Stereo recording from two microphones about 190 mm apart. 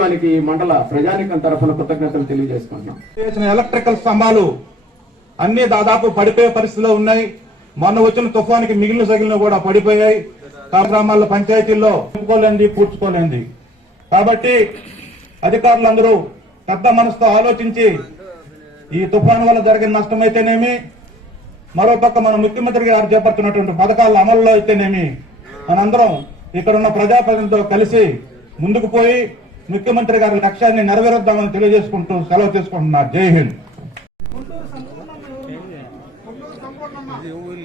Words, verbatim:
మనకి మండల ప్రజానికం తరఫున కృతజ్ఞతలు తెలియజేసుకుంటున్నాం. ఎలక్ట్రికల్ స్తంభాలు అన్ని దాదాపు పడిపోయే పరిస్థితిలో ఉన్నాయి. మొన్న వచ్చిన తుఫానికి మిగిలిన సగిలిన కూడా పడిపోయాయి. గ్రామాల పంచాయతీల్లో చెప్పుకోలేంది పూడ్చుకోలేంది. కాబట్టి అధికారులందరూ పెద్ద మనసుతో ఆలోచించి ఈ తుఫాను వల్ల జరిగిన నష్టమైతేనేమి, మరోపక్క మన ముఖ్యమంత్రి గారు చేపడుతున్నటువంటి పథకాల అమలులో అయితేనేమి మనందరం ఇక్కడ ఉన్న ప్రజాప్రతినిధులతో కలిసి ముందుకు పోయి ముఖ్యమంత్రి గారి లక్ష్యాన్ని నెరవేరుద్దామని తెలియజేసుకుంటూ సెలవు తీసుకుంటున్నారు. జై హింద్.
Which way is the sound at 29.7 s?
45° right (ahead or behind).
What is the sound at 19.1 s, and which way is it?
Speech, 35° right (ahead or behind).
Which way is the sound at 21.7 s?
35° right (ahead or behind).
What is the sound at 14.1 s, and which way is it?
A man's voice, 35° right (ahead or behind).